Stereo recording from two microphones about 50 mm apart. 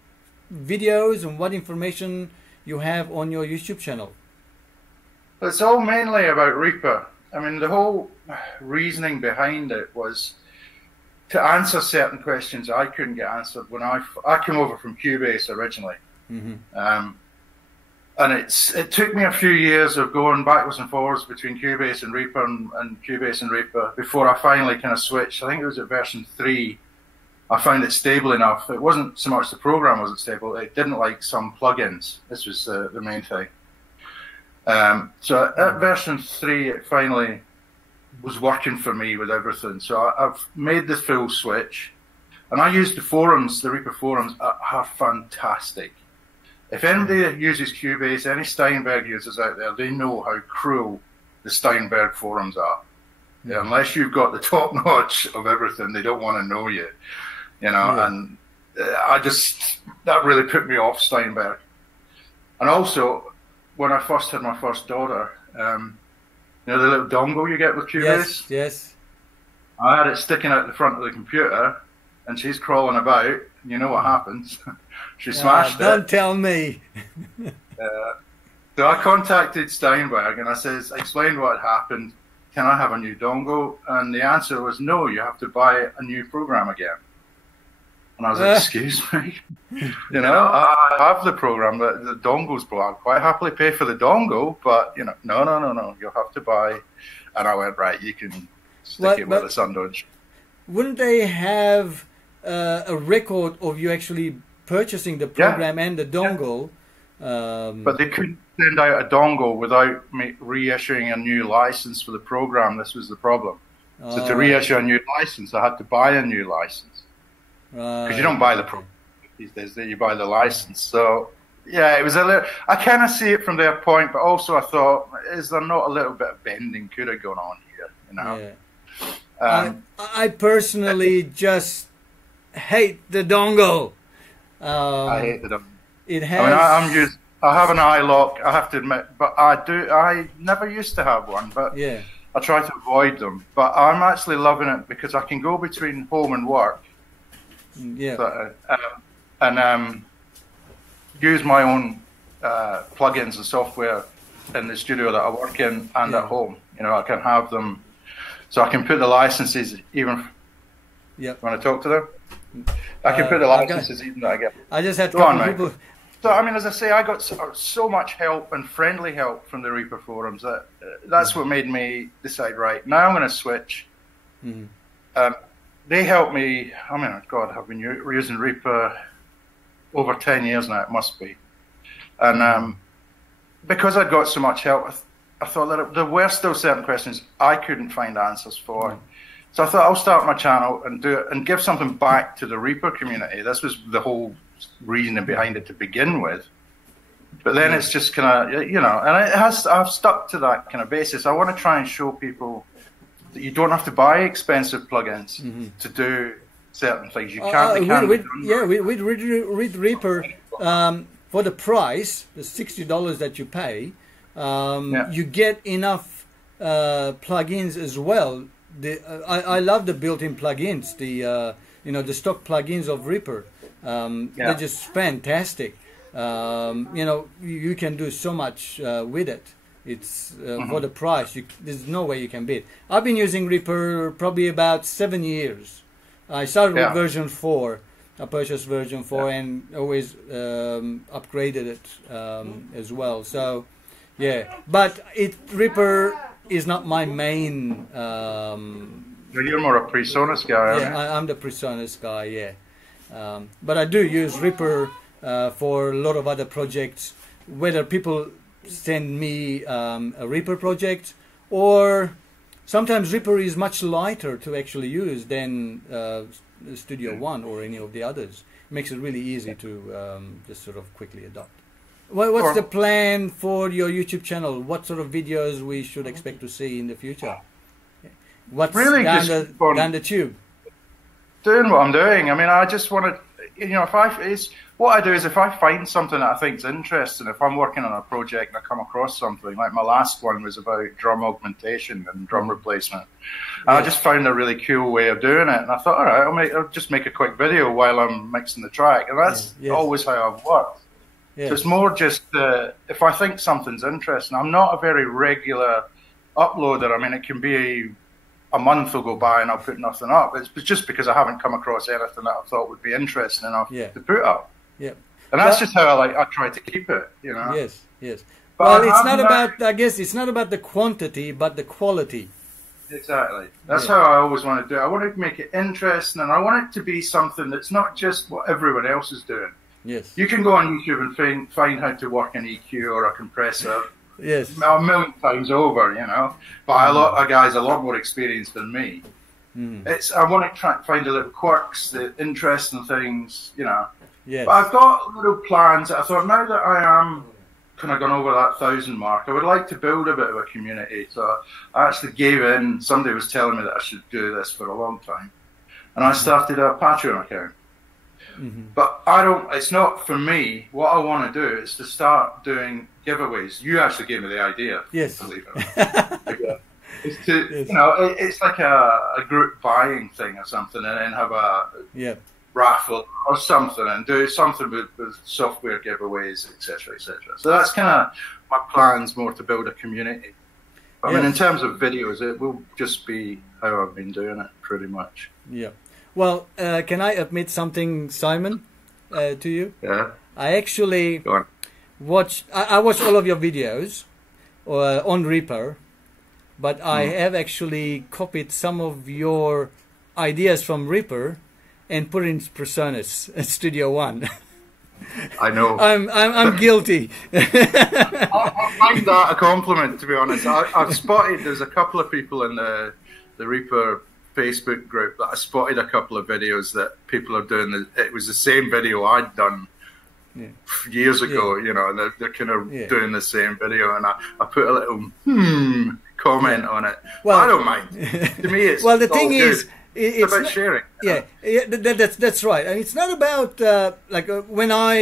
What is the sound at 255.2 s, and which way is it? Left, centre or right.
Speech, centre.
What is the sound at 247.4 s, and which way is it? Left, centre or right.
Speech, centre.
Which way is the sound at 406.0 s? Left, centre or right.
Centre.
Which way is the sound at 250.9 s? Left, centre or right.
Centre.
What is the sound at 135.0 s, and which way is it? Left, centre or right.
Speech, centre.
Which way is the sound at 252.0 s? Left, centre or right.
Centre.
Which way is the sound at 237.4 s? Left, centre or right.
Centre.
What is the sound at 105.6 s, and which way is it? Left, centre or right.
Speech, centre.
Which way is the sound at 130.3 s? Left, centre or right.
Centre.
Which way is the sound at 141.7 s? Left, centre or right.
Centre.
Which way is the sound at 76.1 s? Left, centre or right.
Centre.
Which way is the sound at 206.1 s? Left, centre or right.
Centre.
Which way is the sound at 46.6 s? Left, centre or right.
Centre.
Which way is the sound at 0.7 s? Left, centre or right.
Centre.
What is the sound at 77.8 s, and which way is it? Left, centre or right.
Speech, centre.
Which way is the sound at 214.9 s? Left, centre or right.
Centre.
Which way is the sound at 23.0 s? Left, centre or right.
Centre.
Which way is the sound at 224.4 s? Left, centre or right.
Centre.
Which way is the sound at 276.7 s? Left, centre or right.
Centre.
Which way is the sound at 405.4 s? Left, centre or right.
Centre.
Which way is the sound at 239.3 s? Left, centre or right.
Centre.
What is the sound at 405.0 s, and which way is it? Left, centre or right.
Speech, centre.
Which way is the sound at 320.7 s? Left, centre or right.
Centre.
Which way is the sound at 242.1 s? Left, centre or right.
Centre.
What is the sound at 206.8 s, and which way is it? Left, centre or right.
Speech, centre.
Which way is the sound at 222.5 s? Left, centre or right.
Centre.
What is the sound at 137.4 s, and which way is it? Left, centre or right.
A man's voice, centre.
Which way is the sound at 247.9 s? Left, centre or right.
Centre.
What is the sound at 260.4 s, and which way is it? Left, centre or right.
Speech, centre.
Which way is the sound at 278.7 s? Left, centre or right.
Centre.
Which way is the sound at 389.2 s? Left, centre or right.
Centre.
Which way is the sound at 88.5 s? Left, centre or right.
Centre.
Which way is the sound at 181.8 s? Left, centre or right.
Centre.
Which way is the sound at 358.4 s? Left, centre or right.
Centre.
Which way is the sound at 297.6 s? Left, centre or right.
Centre.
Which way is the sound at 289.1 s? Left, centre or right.
Centre.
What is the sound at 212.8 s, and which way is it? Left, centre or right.
Speech, centre.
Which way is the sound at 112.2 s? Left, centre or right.
Centre.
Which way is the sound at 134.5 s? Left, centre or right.
Centre.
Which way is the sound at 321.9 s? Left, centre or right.
Centre.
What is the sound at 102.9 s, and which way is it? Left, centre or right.
Speech, centre.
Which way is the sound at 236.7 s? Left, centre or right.
Centre.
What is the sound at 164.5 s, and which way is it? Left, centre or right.
A man's voice, centre.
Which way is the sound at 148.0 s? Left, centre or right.
Centre.